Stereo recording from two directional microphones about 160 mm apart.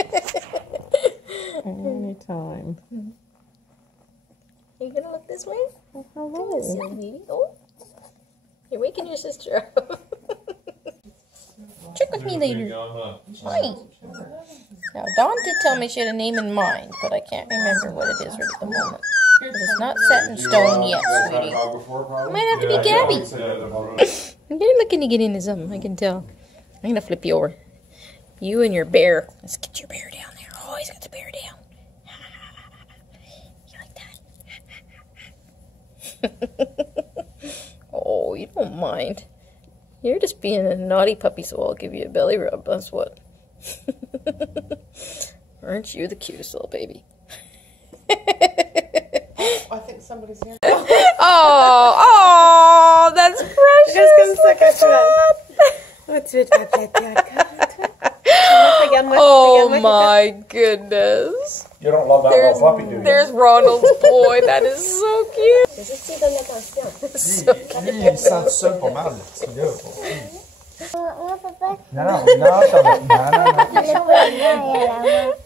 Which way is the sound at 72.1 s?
25° right (ahead or behind).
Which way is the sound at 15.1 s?
Centre (ahead or behind).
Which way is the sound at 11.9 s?
Centre (ahead or behind).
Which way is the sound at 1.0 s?
40° left (ahead or behind).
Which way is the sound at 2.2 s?
20° left (ahead or behind).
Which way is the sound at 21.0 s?
5° right (ahead or behind).